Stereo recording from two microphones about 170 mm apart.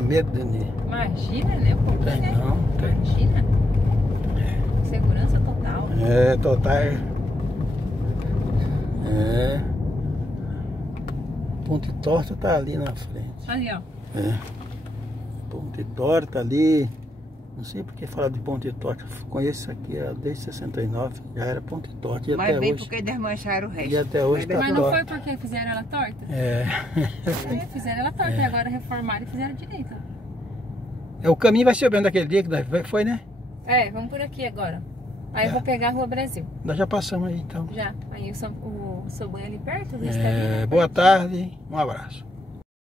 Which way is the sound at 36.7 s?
5° right (ahead or behind).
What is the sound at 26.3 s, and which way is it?
Speech, 5° right (ahead or behind).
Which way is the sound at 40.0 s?
Centre (ahead or behind).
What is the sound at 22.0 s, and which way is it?
Speech, 30° right (ahead or behind).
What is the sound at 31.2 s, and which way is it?
Speech, 5° right (ahead or behind).